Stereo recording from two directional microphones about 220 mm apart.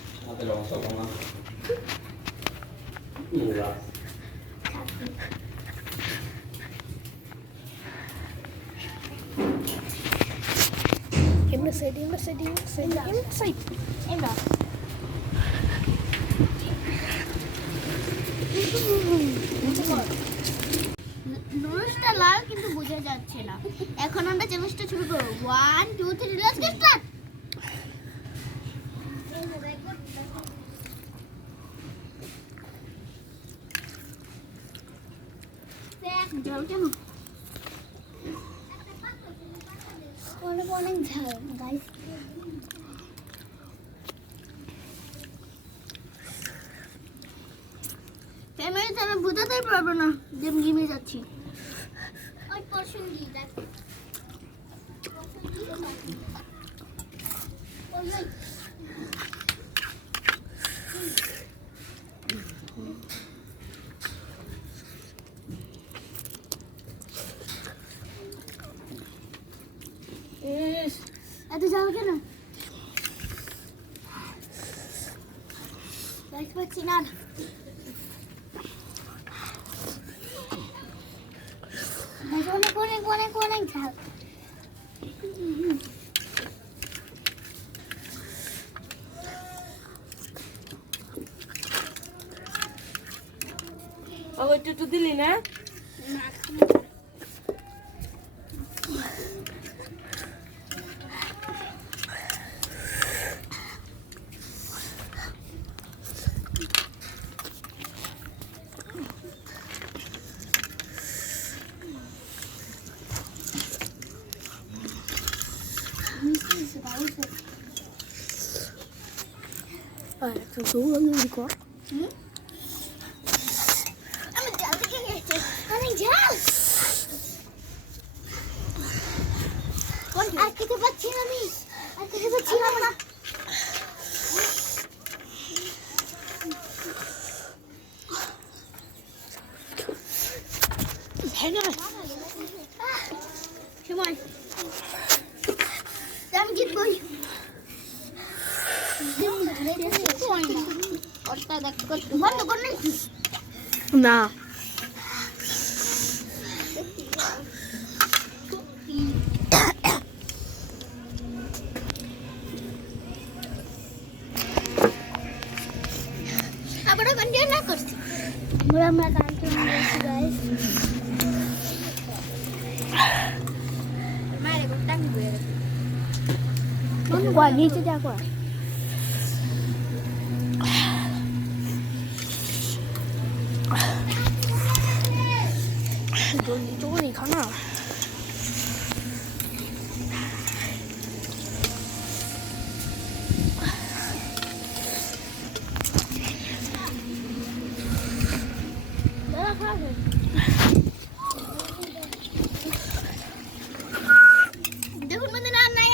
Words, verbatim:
Hadi lan sabana. İyi lan. Em được xe đi, em được xe đi, em được xe đi, em được xe đi. Em được. নুডলসটা লাল কিন্তু বোঝা যাচ্ছে না। এখন আমরা চ্যালেঞ্জটা শুরু করব। One two three let's get start. ঝাল কেন? অনেক অনেক ঝাল গাইস। ফ্যামিলি তো আমি বুঝাতেই পারবো না যে আমি ঘেমে যাচ্ছি। ওই পোরশন দিয়ে দেখ। এত যাও কেন? দেখতে পাচ্ছি না। অনেক অনেক অনেক অনেক ঝাল। আবার একটু দিলি না? আর একটু দৌড়াদৌড়ি কর। আমি জাল থেকে গেছি অনেক ঝাল। আর খেতে পাচ্ছি না আমি, আর খেতে পাচ্ছি না না। সময় আমি জিতবই। না আমরা কন্টিনিউ না করছি। আমরা আমরা কন্টিনিউ করছি গাইস। মারে গোটা কি হয়ে গেছে? কোন কোয়া নিচে যা কোয়া। জলদি জলদি খা না।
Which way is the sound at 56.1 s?
15° right (ahead or behind).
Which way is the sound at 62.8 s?
20° right (ahead or behind).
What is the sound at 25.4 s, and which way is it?
A child's voice, 20° left (ahead or behind).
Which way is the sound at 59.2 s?
10° right (ahead or behind).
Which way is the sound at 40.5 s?
20° right (ahead or behind).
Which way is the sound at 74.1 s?
10° right (ahead or behind).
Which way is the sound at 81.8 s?
20° right (ahead or behind).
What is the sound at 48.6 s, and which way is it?
A woman's voice, 5° left (ahead or behind).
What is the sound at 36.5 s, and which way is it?
A child's voice, 10° left (ahead or behind).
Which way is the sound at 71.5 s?
10° left (ahead or behind).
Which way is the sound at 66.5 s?
30° right (ahead or behind).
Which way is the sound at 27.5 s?
20° right (ahead or behind).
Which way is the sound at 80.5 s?
20° right (ahead or behind).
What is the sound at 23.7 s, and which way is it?
Speech, centre (ahead or behind).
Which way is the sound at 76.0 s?
10° left (ahead or behind).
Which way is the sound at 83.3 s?
5° right (ahead or behind).